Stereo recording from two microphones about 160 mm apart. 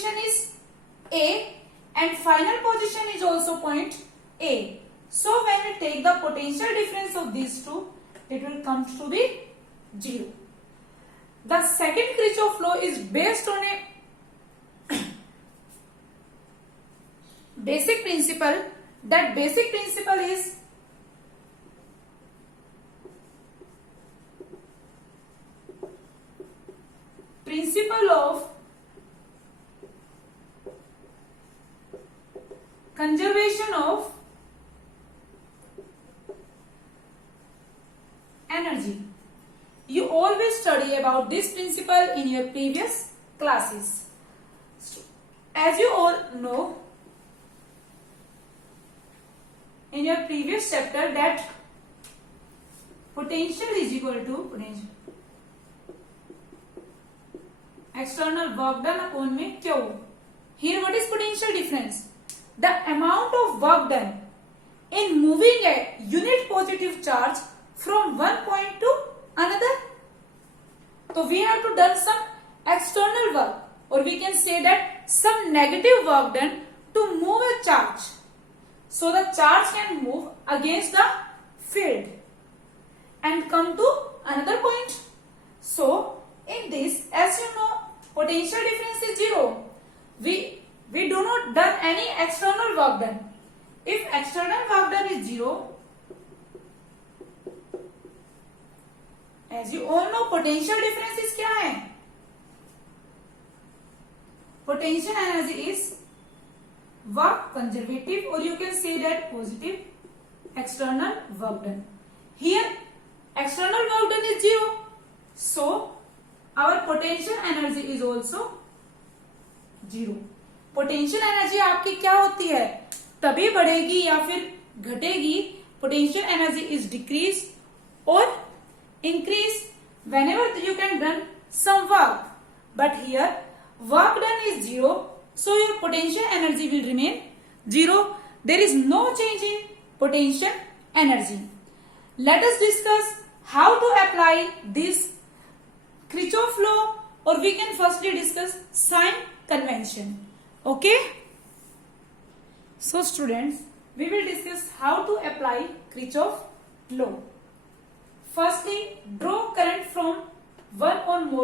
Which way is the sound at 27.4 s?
Centre (ahead or behind).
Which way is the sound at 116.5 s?
15° right (ahead or behind).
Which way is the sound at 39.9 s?
Centre (ahead or behind).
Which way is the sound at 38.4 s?
Centre (ahead or behind).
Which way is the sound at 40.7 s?
25° right (ahead or behind).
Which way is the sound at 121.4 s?
20° right (ahead or behind).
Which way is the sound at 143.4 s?
Centre (ahead or behind).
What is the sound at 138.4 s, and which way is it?
A woman's voice, 80° right.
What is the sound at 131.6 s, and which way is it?
A woman's voice, 10° right (ahead or behind).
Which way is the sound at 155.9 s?
25° right (ahead or behind).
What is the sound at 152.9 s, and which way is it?
Speech, 70° right (ahead or behind).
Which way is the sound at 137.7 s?
90° right.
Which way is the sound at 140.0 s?
30° right (ahead or behind).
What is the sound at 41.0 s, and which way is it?
A woman's voice, 30° right (ahead or behind).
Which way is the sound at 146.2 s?
30° right (ahead or behind).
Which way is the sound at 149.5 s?
40° right (ahead or behind).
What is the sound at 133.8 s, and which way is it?
A woman's voice, 30° right (ahead or behind).